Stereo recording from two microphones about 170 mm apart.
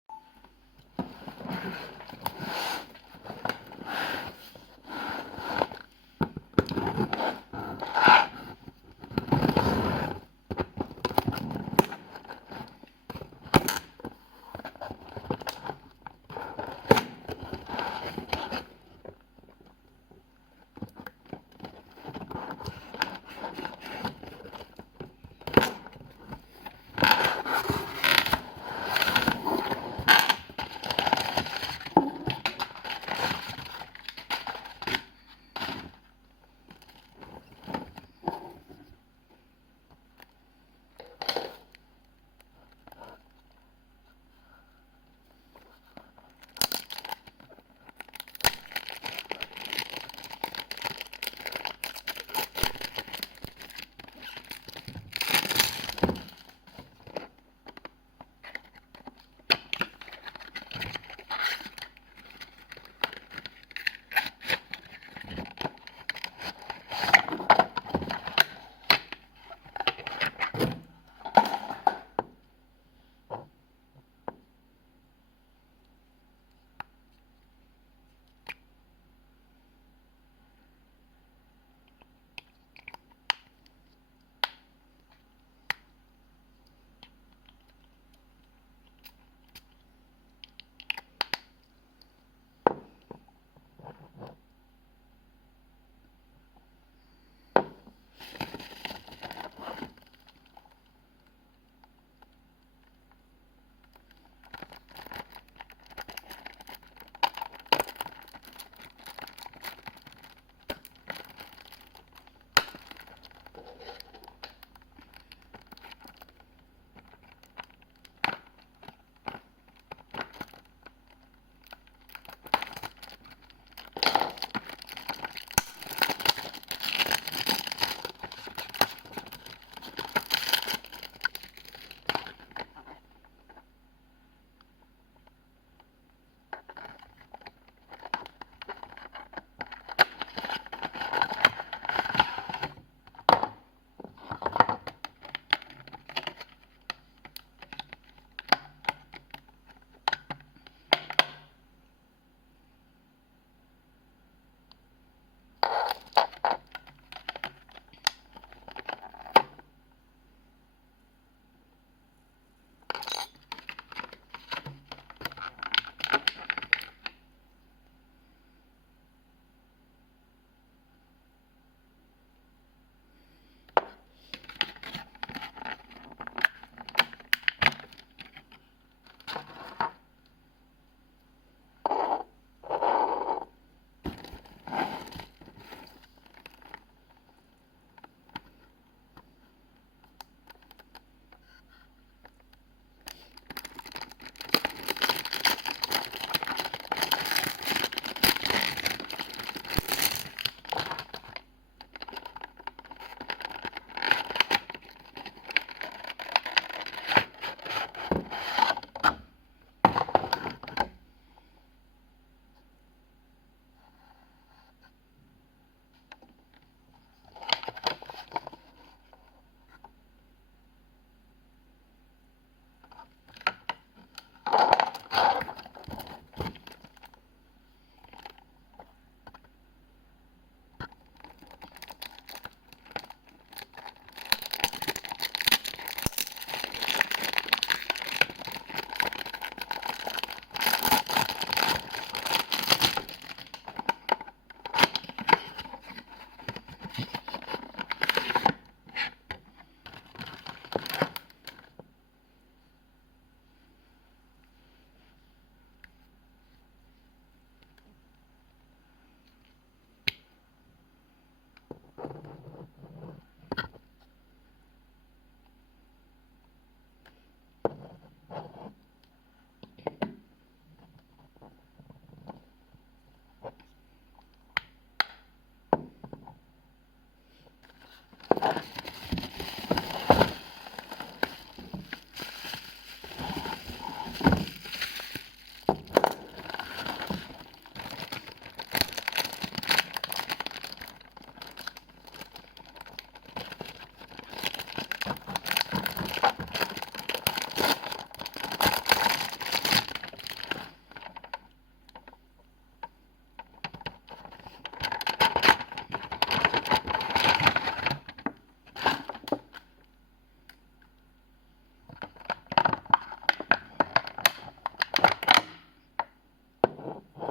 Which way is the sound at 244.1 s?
55° right (ahead or behind).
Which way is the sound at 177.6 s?
70° right (ahead or behind).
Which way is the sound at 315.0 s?
45° right (ahead or behind).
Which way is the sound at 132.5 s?
50° right (ahead or behind).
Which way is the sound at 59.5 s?
70° right (ahead or behind).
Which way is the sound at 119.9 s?
70° right (ahead or behind).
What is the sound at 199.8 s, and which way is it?
Crumpling, 60° right (ahead or behind).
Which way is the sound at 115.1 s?
65° right (ahead or behind).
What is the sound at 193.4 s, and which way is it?
Crumpling, 80° right.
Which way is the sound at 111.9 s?
65° right (ahead or behind).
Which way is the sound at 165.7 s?
60° right (ahead or behind).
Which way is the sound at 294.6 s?
60° right (ahead or behind).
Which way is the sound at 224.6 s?
35° right (ahead or behind).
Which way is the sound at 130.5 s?
45° right (ahead or behind).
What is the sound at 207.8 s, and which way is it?
Rub, 50° right (ahead or behind).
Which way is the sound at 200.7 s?
25° right (ahead or behind).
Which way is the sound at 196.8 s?
60° right (ahead or behind).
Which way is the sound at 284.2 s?
45° right (ahead or behind).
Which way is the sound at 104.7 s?
65° right (ahead or behind).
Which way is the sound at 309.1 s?
35° right (ahead or behind).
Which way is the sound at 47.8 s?
60° right (ahead or behind).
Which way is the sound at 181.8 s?
30° right (ahead or behind).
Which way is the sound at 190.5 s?
40° right (ahead or behind).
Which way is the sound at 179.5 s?
15° right (ahead or behind).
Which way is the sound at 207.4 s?
40° right (ahead or behind).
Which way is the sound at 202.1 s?
45° right (ahead or behind).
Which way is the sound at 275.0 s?
65° right (ahead or behind).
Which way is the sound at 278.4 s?
5° right (ahead or behind).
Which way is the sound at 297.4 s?
15° left (ahead or behind).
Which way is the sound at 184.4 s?
40° right (ahead or behind).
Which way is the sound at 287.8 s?
75° right (ahead or behind).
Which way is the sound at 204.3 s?
60° right (ahead or behind).